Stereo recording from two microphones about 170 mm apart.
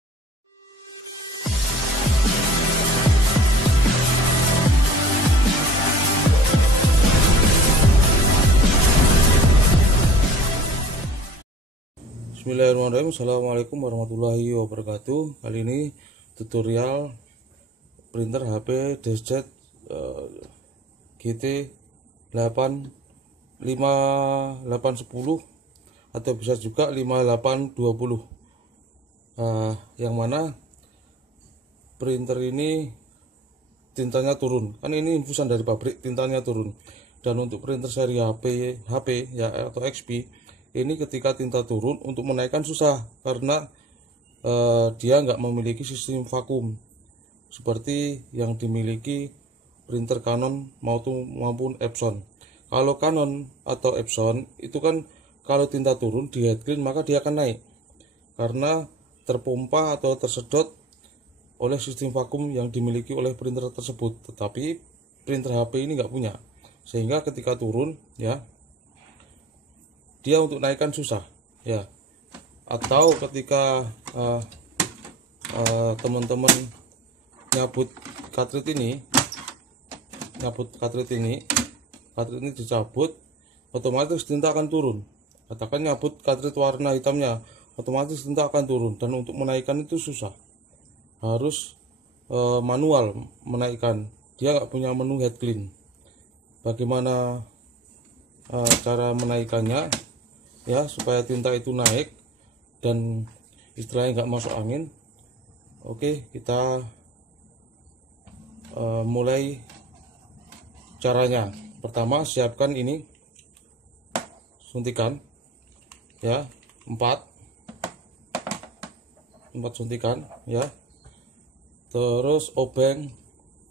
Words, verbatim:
Bismillahirrahmanirrahim. Assalamualaikum warahmatullahi wabarakatuh. Kali ini tutorial printer H P DeskJet uh, G T delapan lima delapan sepuluh atau bisa juga lima delapan dua puluh, uh, yang mana printer ini tintanya turun. Kan ini infusan dari pabrik, tintanya turun. Dan untuk printer seri H P H P ya atau X P ini ketika tinta turun untuk menaikkan susah karena uh, dia nggak memiliki sistem vakum seperti yang dimiliki printer Canon maupun Epson. Kalau Canon atau Epson itu kan kalau tinta turun di head clean maka dia akan naik karena terpompa atau tersedot oleh sistem vakum yang dimiliki oleh printer tersebut. Tetapi printer H P ini nggak punya, sehingga ketika turun ya dia untuk naikkan susah ya. Atau ketika uh, uh, teman-teman nyabut cartridge ini nyabut cartridge ini cartridge ini dicabut, otomatis tinta akan turun. Katakan nyabut cartridge warna hitamnya, otomatis tinta akan turun. Dan untuk menaikkan itu susah, harus uh, manual menaikkan. Dia nggak punya menu head clean. Bagaimana uh, cara menaikkannya ya supaya tinta itu naik dan istilahnya nggak masuk angin? Oke, kita uh, mulai caranya. Pertama, siapkan ini suntikan ya, empat empat suntikan ya, terus obeng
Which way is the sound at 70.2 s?
45° right (ahead or behind).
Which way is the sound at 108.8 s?
50° right (ahead or behind).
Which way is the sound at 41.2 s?
45° right (ahead or behind).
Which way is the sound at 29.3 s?
35° right (ahead or behind).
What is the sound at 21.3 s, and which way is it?
Speech, 45° right (ahead or behind).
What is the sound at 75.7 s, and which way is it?
Speech, 65° right (ahead or behind).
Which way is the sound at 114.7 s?
50° right (ahead or behind).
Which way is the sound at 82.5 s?
50° right (ahead or behind).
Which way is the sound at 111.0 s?
45° right (ahead or behind).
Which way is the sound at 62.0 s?
40° right (ahead or behind).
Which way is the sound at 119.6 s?
50° right (ahead or behind).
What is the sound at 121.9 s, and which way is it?
Speech, 40° right (ahead or behind).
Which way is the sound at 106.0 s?
45° right (ahead or behind).